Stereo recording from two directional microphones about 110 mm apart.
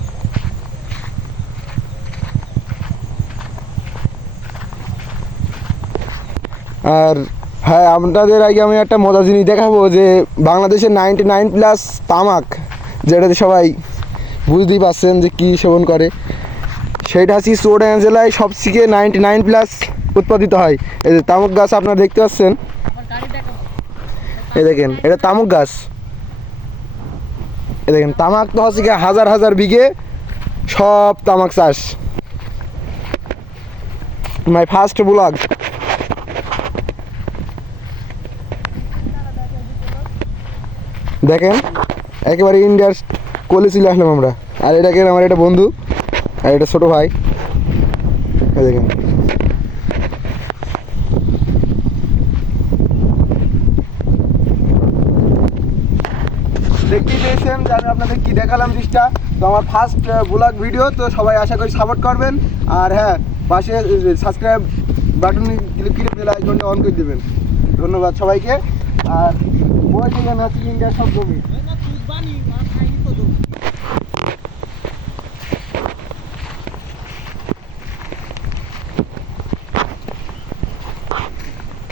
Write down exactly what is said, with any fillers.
আর হ্যাঁ, আপনাদের আগে আমি একটা মজার জিনিস দেখাবো যে বাংলাদেশের নাইনটি নাইন প্লাস তামাক, যেটাতে সবাই বুঝতেই পারছেন যে কী সেবন করে, সেইটা হচ্ছে চুয়াডাঙ্গা জেলায় সবথেকে নাইনটি নাইন প্লাস উৎপাদিত হয়। এই যে তামাক গাছ আপনারা দেখতে পাচ্ছেন, এই দেখেন এটা তামাক গাছ। এই দেখেন তামাক তো হচ্ছে কি হাজার হাজার বিঘে সব তামাক চাষ। My first blog. দেখেন একেবারে ইন্ডিয়ার কোলে চলে আসলাম আমরা। আর এটা কেন আমার এটা বন্ধু, আর এটা ছোটো ভাই। দেখেন দেখতেই পেয়েছেন যে আমি আপনাদের কী দেখালাম জিনিসটা। তো আমার ফার্স্ট ব্লগ ভিডিও, তো সবাই আশা করি সাপোর্ট করবেন। আর হ্যাঁ, পাশে সাবস্ক্রাইব বাটন ক্লিক করে বেল আইকনটা অন করে দেবেন। ধন্যবাদ সবাইকে। আর ওই যেখানে আছে ইন্ডিয়ার সব জমি,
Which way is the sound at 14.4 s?
55° left (ahead or behind).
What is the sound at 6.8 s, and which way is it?
Speech, 20° left (ahead or behind).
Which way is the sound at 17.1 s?
15° right (ahead or behind).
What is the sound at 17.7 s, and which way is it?
Speech, centre (ahead or behind).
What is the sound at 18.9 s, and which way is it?
Speech, 5° right (ahead or behind).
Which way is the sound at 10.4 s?
25° left (ahead or behind).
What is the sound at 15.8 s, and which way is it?
Speech, 50° left (ahead or behind).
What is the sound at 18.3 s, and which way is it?
Speech, 30° right (ahead or behind).